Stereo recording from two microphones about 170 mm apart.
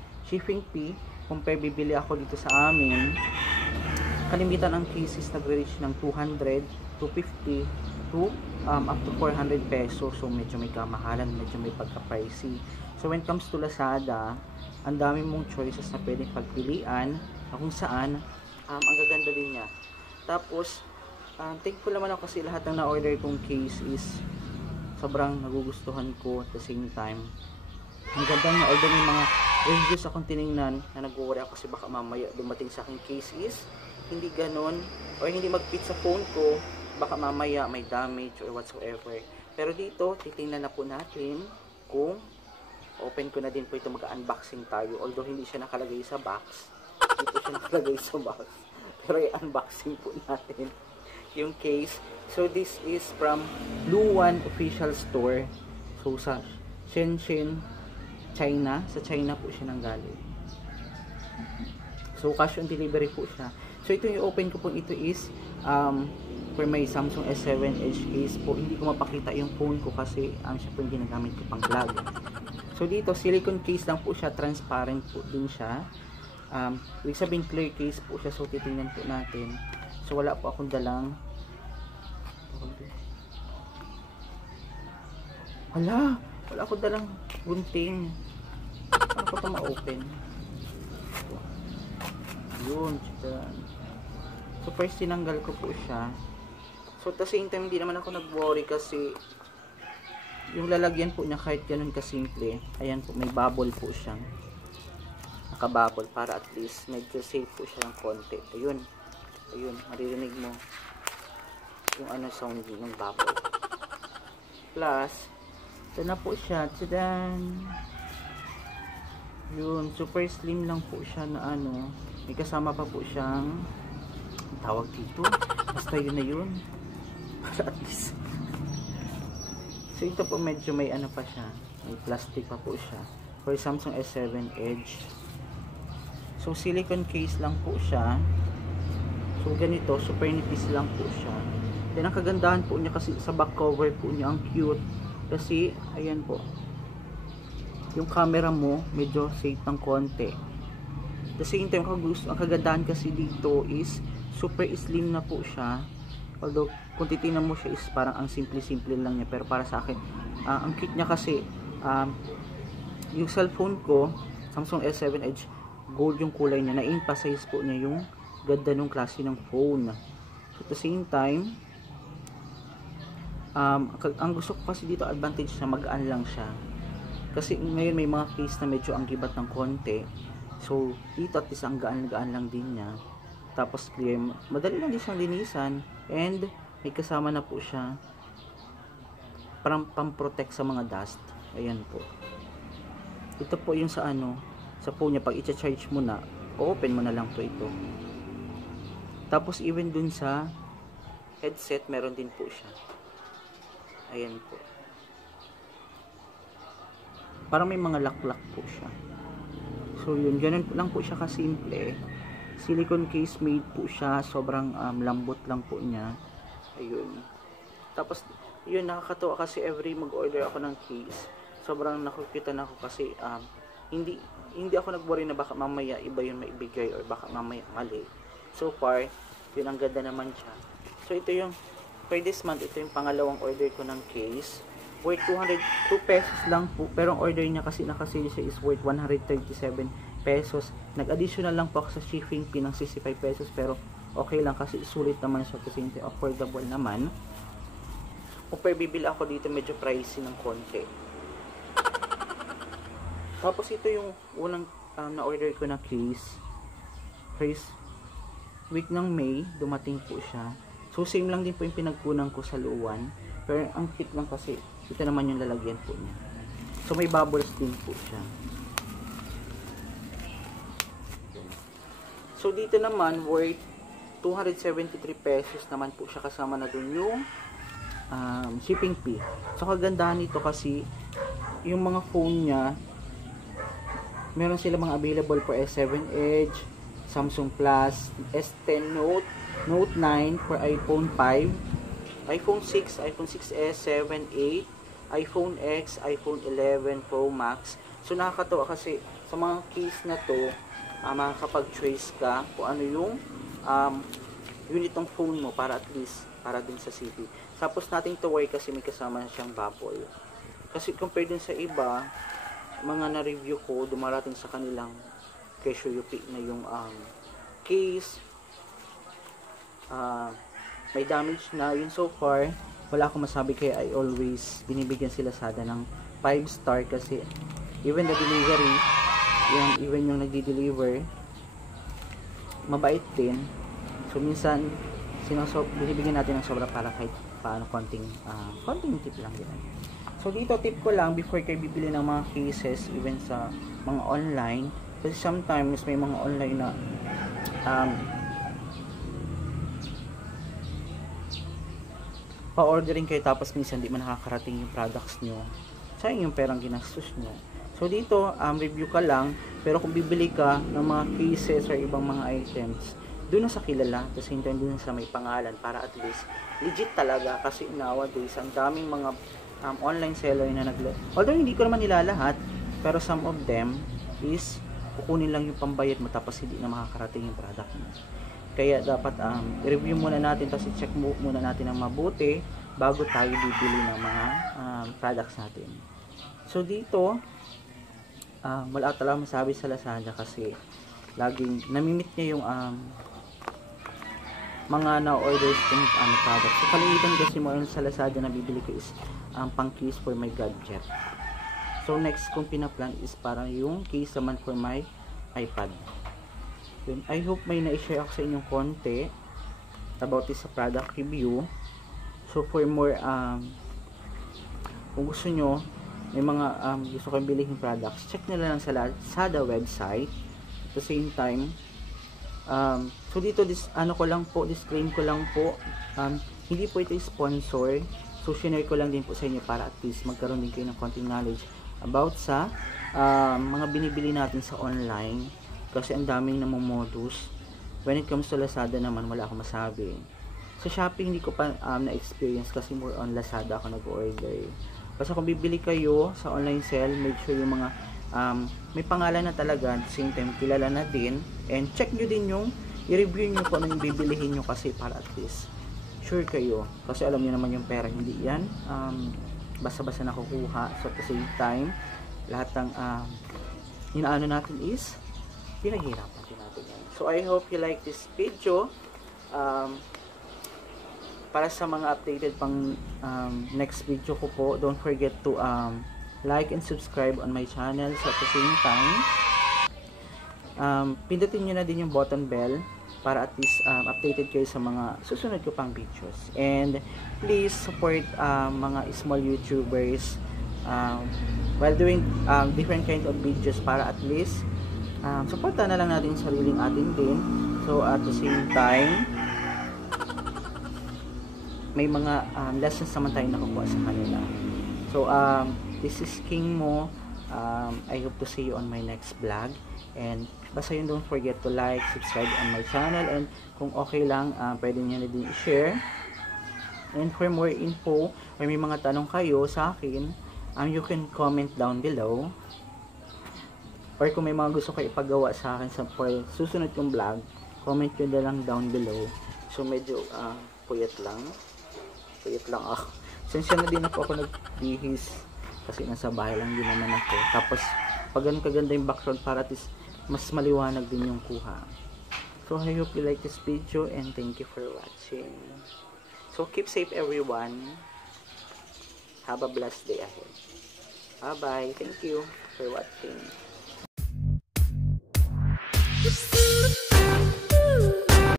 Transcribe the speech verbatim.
shipping fee. Compare bibili ako dito sa amin, kalimitan ang cases nagre-reach ng two hundred, two fifty to um, up to four hundred pesos. So medyo may kamahalan, medyo may pagka-pricey. So when it comes to Lazada, ang dami mong choices na pwedeng pagpilian na kung saan um, ang gaganda din niya. Tapos um, thankful naman ako kasi lahat ng na-order kong case is sobrang nagugustuhan ko. At the same time, ang ganda niya. Although may mga reviews akong tinignan na nag-worry ako kasi baka mamaya dumating sa aking case is hindi ganon or hindi mag-fit sa phone ko, baka mamaya may damage or whatsoever. Pero dito titingnan na po natin kung open ko na din po ito, mag-unboxing tayo. Although hindi siya nakalagay sa box, dito siya nakalagay sa box, pero i-unboxing po natin yung case. So this is from Luwan Official Store, so sa Shenzhen, China. Sa China po siya nanggaling. So cash on delivery po siya. So ito yung open ko po, ito is um, for my Samsung S seven Edge case po. Hindi ko mapakita yung phone ko kasi ang um, siya po yung ginagamit ko pang vlog. So dito silicone case lang po siya, transparent po din siya. Um, ibig sabihin clear case po siya. So titingnan po natin. So wala po akong dalang. Wala! Wala akong dalang gunting. Ano ko ito ma-open? Yun. So first tinanggal ko po siya. So at the same time hindi naman ako nag-worry kasi yung lalagyan po niya kahit ganun kasimple. Ayan po, may bubble po siyang nakabubble para at least medyo safe po siya ng konti. Ayun. Ayun. Maririnig mo yung ano sound ng bubble. Plus ito na po siya. Tadan! Yun. Super slim lang po siya na ano. May kasama pa po siyang tawag dito. Basta yun na yun. At least. So ito po medyo may ano pa siya. May plastic pa po siya. For Samsung S seven Edge. So silicone case lang po siya. So ganito. Super nipis lang po siya. Then ang kagandahan po niya kasi sa back cover po niya. Ang cute. Kasi, ayan po, yung camera mo, medyo safe ng konti. At the same time, ang kagandahan kasi dito is, super slim na po siya. Although, kung titingnan mo siya is parang ang simple-simple lang niya. Pero para sa akin, uh, ang cute niya kasi, um, yung cellphone ko, Samsung S seven Edge, gold yung kulay niya. Na-emphasize po niya yung ganda ng klase ng phone. So, at the same time, Um, ang gusto ko kasi dito advantage na magaan lang siya kasi ngayon may mga case na medyo ang gibat ng konti. So dito at least ang gaan-gaan lang din niya, tapos clear, madali lang din siyang linisan, and may kasama na po siya parang pang-protect sa mga dust. Ayan po, ito po yung sa ano sa phone niya. Pag i-charge mo na, open mo na lang po ito. Tapos even dun sa headset meron din po siya. Ayan po. Parang may mga lock-lock po siya. So yun, ganun lang po siya kasimple. Silicone case made po siya. Sobrang um, lambot lang po niya. Ayun. Tapos, yun, nakakatawa kasi every mag-order ako ng case, sobrang nakukitan ako kasi um, hindi hindi ako nag-worry na baka mamaya iba yung maibigay or baka mamaya mali. So far, yun ang ganda naman siya. So ito yung for this month, ito yung pangalawang order ko ng case. Worth two hundred two pesos lang po. Pero ang order niya kasi nakasale siya is worth one hundred thirty-seven pesos. Nag-additional lang po ako sa shipping fee ng sixty-five pesos. Pero okay lang kasi sulit naman siya kasi affordable naman. Kung bibili ako dito, medyo pricey ng konti. Tapos ito yung unang um, na-order ko na case. First week ng May, dumating po siya. So, same lang din po yung pinagkunan ko sa Luwan. Pero, ang cute lang kasi, ito naman yung lalagyan po niya. So, may bubbles din po siya. So, dito naman, worth two hundred seventy-three pesos naman po siya. Kasama na dun yung um, shipping fee. So, kagandahan nito kasi, yung mga phone niya, Meron sila mga available for S seven Edge, Samsung Plus, S ten Note, Note nine for iPhone five, iPhone six, iPhone six S, seven, eight, iPhone X, iPhone eleven Pro Max. So nakakatawa kasi sa mga case na to, uh, makakapag-choice ka kung ano yung um, unit ng phone mo para at least para din sa city. Tapos natin to worry kasi may kasama na siyang bubble. Kasi compared din sa iba, mga na-review ko, dumarating sa kanilang Casio U P na yung um, case. Uh, may damage na. Yun so far, wala akong masabi kaya I always binibigyan sila sada ng five star kasi even the delivery, yung, even yung nagdi-deliver, mabait din. So minsan, sinaso, binibigyan natin ng sobra para kahit paano konting, uh, konting tip lang din. So dito tip ko lang before kayo bibili ng mga cases even sa mga online, kasi sometimes may mga online na um, pa-ordering kayo tapos minsan di man nakakarating yung products nyo, sayang yung perang ginastos nyo. So dito um, review ka lang, pero kung bibili ka ng mga cases or ibang mga items, doon na sa kilala, at the same time doon sa may pangalan para at least legit talaga. Kasi nowadays ang daming mga Um, online seller na nag although hindi ko naman nilalahat, pero some of them is kukunin lang yung pambayad mo tapos hindi na makakarating yung product mo. Kaya dapat um, i-review muna natin, tapos i-check mo muna natin ng mabuti bago tayo bibili ng mga um, products natin. So dito um, wala talaga masabi sa Lazada kasi laging namimit niya yung um, mga na-orders kong um, products. So kalimitan kasi mo sa Lazada na bibili ko is ang um, pang case for my gadget. So next kong pinaplan is parang yung case naman for my iPad. Yun. I hope may na-share ako sa inyong konti about this sa product review. So for more um, kung gusto nyo may mga um, gusto kayong bilhin products, check nila lang sa Lazada website. At the same time um, so dito this, ano ko lang po, disclaim ko lang po, um, hindi po ito sponsor. So, share ko lang din po sa inyo para at least magkaroon din kayo ng konting knowledge about sa uh, mga binibili natin sa online. Kasi ang daming namomodus. When it comes to Lazada naman, wala akong masabi. Sa Shopee, hindi ko pa um, na-experience kasi more on Lazada ako nag-order. Basta kung bibili kayo sa online sale, make sure yung mga um, may pangalan na talaga, at the same time, kilala na din. And check nyo din yung, i-review nyo kung ano yung bibilihin nyo kasi para at least sure kayo, kasi alam niyo naman yung pera hindi yan um, basta-basta nakukuha. So at the same time lahat ng um, inaano natin is pinaghirapan din natin yan. So I hope you like this video. Um, para sa mga updated pang um, next video ko po, don't forget to um, like and subscribe on my channel. So at the same time um, pindutin nyo na din yung button bell para at least um, updated kayo sa mga susunod ko pang videos. And please support um, mga small YouTubers um, while doing um, different kind of videos para at least um, supportan na lang natin sariling atin din. So at the same time may mga um, lessons naman tayo nakukuha sa kanila. So um, this is King Mo. um, I hope to see you on my next vlog. And basta yun, don't forget to like, subscribe on my channel, and kung okay lang, uh, pwede nyo na din i-share. And for more info, or may mga tanong kayo sa akin, um, you can comment down below. Or kung may mga gusto kayo ipagawa sa akin sa for susunod kong vlog, comment nyo na lang down below. So medyo uh, puyat lang. Puyat lang ako. Sensya na din na po ako nagbihis kasi nasa bahay lang din naman ako. Tapos pag ganun kaganda yung background para at least mas maliwanag din yung kuha. So I hope you like this video and thank you for watching. So keep safe everyone. Have a blessed day ahead. Bye bye. Thank you for watching.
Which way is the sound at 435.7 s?
10° left (ahead or behind).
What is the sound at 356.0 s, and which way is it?
Speech, 5° left (ahead or behind).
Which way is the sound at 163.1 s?
5° left (ahead or behind).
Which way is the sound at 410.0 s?
5° left (ahead or behind).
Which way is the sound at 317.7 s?
5° left (ahead or behind).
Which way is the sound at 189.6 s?
5° left (ahead or behind).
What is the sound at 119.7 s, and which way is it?
Speech, 5° left (ahead or behind).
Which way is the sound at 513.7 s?
5° left (ahead or behind).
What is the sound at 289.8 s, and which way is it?
Speech, 10° left (ahead or behind).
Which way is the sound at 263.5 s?
15° left (ahead or behind).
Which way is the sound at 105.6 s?
Centre (ahead or behind).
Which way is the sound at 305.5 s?
5° left (ahead or behind).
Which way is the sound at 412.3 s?
10° left (ahead or behind).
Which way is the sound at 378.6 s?
5° left (ahead or behind).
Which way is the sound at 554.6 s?
Centre (ahead or behind).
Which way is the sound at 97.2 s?
5° left (ahead or behind).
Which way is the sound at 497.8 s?
5° left (ahead or behind).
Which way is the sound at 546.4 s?
5° left (ahead or behind).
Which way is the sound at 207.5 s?
10° left (ahead or behind).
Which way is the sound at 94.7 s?
5° left (ahead or behind).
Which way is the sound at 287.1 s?
10° left (ahead or behind).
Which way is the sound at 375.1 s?
5° left (ahead or behind).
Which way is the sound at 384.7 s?
5° left (ahead or behind).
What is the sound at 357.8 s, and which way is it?
Speech, 5° left (ahead or behind).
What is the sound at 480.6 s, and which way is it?
Speech, 5° left (ahead or behind).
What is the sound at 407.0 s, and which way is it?
Speech, 5° left (ahead or behind).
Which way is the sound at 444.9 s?
5° left (ahead or behind).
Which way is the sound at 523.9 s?
10° left (ahead or behind).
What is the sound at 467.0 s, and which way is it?
Speech, 5° left (ahead or behind).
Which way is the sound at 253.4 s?
15° left (ahead or behind).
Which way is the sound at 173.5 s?
10° left (ahead or behind).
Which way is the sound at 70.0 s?
Centre (ahead or behind).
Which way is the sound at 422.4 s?
5° left (ahead or behind).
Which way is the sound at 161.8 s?
10° left (ahead or behind).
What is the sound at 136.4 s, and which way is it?
Speech, centre (ahead or behind).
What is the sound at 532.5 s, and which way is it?
Speech, centre (ahead or behind).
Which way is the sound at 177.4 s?
5° left (ahead or behind).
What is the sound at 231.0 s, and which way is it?
A man's voice, 5° left (ahead or behind).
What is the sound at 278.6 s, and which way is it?
Speech, 10° left (ahead or behind).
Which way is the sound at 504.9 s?
5° left (ahead or behind).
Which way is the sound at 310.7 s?
5° left (ahead or behind).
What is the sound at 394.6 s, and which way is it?
A man's voice, 10° left (ahead or behind).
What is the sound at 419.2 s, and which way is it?
A man's voice, 10° left (ahead or behind).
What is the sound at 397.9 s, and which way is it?
Speech, 5° left (ahead or behind).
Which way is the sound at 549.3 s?
Centre (ahead or behind).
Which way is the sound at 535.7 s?
5° left (ahead or behind).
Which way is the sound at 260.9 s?
5° left (ahead or behind).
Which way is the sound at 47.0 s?
Centre (ahead or behind).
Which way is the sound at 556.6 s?
Centre (ahead or behind).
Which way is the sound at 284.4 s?
15° left (ahead or behind).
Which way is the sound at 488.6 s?
5° left (ahead or behind).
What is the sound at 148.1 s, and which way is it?
Speech, 10° left (ahead or behind).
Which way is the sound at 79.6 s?
10° left (ahead or behind).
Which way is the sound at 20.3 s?
5° left (ahead or behind).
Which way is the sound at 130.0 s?
10° left (ahead or behind).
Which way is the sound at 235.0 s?
10° left (ahead or behind).